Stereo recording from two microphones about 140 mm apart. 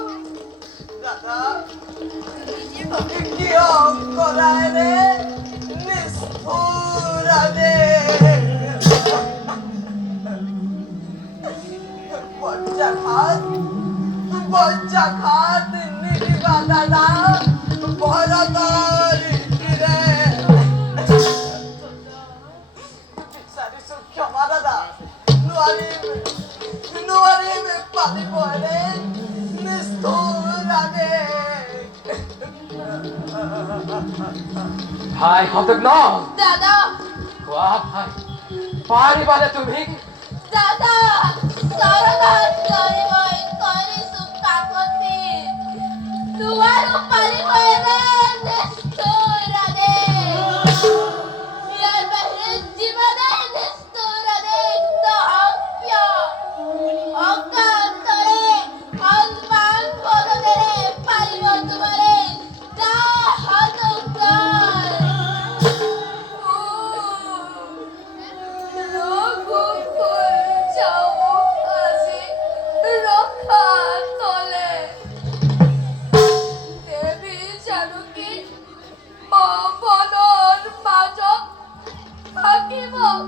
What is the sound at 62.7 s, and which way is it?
Music, 40° right (ahead or behind).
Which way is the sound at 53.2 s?
40° right (ahead or behind).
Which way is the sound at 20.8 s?
40° right (ahead or behind).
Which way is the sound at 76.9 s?
40° right (ahead or behind).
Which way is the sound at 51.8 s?
40° right (ahead or behind).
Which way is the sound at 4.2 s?
35° right (ahead or behind).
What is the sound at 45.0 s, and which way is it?
Child singing, 35° right (ahead or behind).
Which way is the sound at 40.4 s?
35° right (ahead or behind).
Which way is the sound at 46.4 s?
35° right (ahead or behind).